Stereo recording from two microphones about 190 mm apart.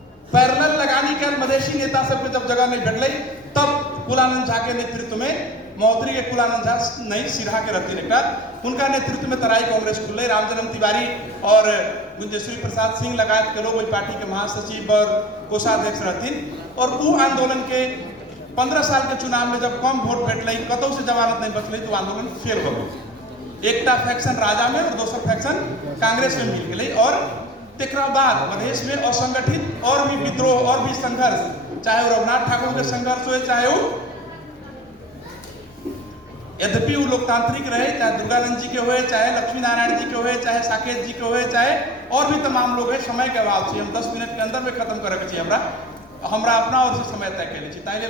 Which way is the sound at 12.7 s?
45° left (ahead or behind).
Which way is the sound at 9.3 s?
45° left (ahead or behind).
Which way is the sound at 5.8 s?
45° left (ahead or behind).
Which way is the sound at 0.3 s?
45° left (ahead or behind).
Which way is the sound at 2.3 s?
45° left (ahead or behind).